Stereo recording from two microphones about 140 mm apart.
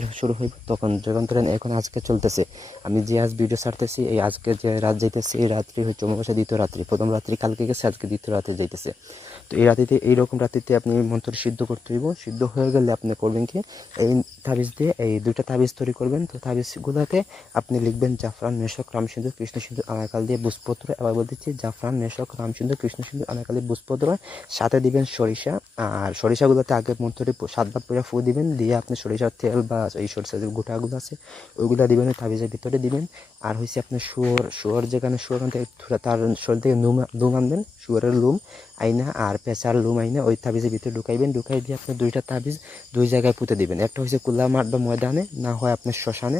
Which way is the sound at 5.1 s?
60° right (ahead or behind).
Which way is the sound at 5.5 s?
35° right (ahead or behind).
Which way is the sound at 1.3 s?
40° right (ahead or behind).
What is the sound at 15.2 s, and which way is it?
Speech, centre (ahead or behind).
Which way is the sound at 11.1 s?
10° right (ahead or behind).